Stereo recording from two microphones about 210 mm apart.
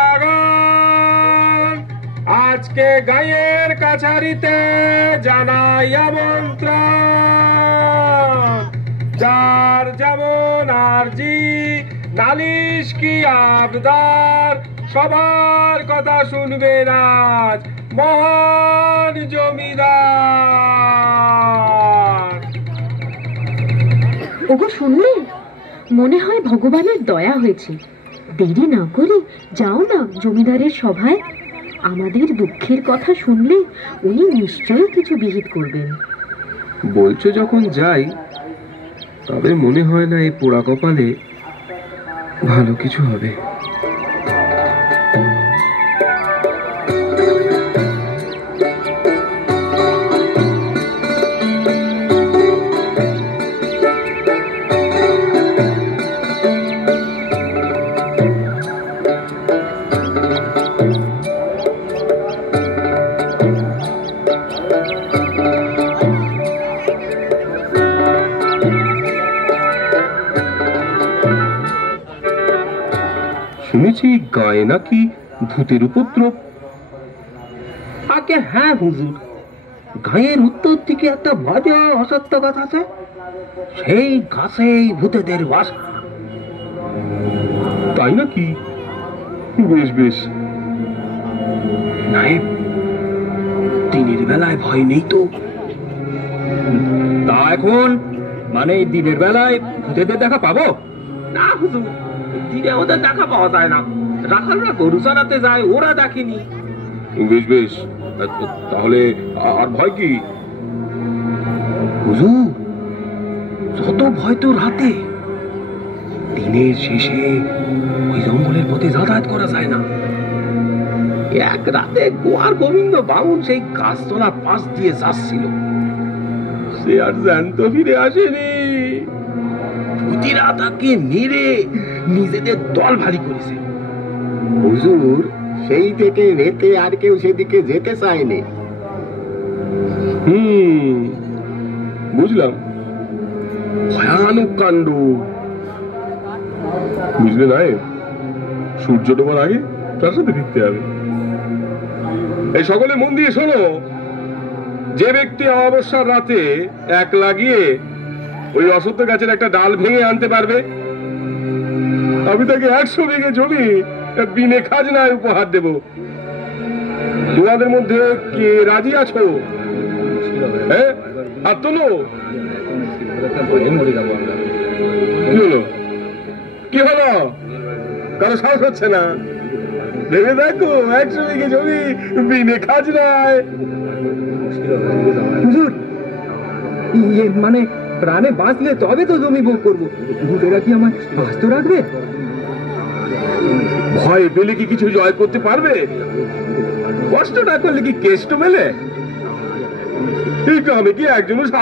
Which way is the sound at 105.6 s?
50° right (ahead or behind).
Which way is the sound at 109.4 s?
50° right (ahead or behind).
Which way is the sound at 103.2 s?
55° right (ahead or behind).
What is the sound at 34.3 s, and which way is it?
Speech, 15° right (ahead or behind).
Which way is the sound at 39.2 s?
50° right (ahead or behind).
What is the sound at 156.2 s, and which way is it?
A man's voice, 30° left (ahead or behind).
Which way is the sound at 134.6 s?
45° right (ahead or behind).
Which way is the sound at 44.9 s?
50° right (ahead or behind).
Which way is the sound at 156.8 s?
30° left (ahead or behind).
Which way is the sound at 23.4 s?
45° right (ahead or behind).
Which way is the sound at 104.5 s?
35° left (ahead or behind).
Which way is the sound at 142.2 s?
30° left (ahead or behind).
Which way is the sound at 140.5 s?
50° right (ahead or behind).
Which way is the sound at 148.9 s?
50° right (ahead or behind).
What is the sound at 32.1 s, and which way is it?
Speech, 15° right (ahead or behind).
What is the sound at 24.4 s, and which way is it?
Speech, 45° right (ahead or behind).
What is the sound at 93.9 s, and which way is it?
A man's voice, 30° left (ahead or behind).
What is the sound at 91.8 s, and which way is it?
Music, 30° left (ahead or behind).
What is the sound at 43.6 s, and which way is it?
Music, 55° right (ahead or behind).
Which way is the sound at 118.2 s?
30° left (ahead or behind).